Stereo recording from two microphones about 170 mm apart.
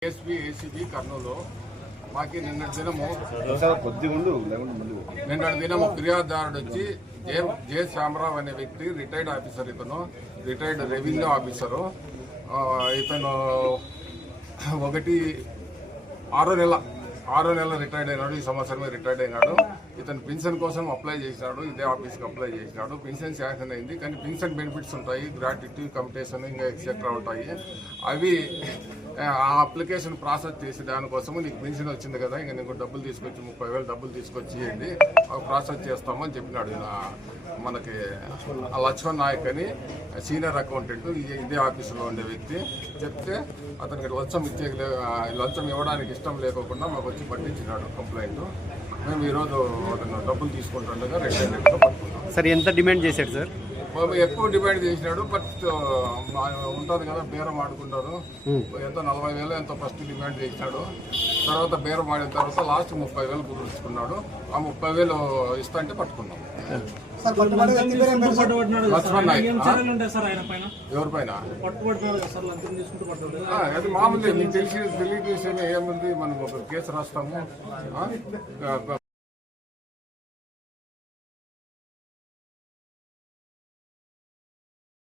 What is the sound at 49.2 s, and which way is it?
A man's voice, 5° right (ahead or behind).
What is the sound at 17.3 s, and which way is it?
A man's voice, centre (ahead or behind).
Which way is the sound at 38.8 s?
Centre (ahead or behind).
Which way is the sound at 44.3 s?
Centre (ahead or behind).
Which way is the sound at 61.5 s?
5° left (ahead or behind).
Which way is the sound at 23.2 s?
Centre (ahead or behind).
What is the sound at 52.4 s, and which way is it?
A man's voice, centre (ahead or behind).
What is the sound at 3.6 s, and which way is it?
A man's voice, 45° right (ahead or behind).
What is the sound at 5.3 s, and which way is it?
A man's voice, centre (ahead or behind).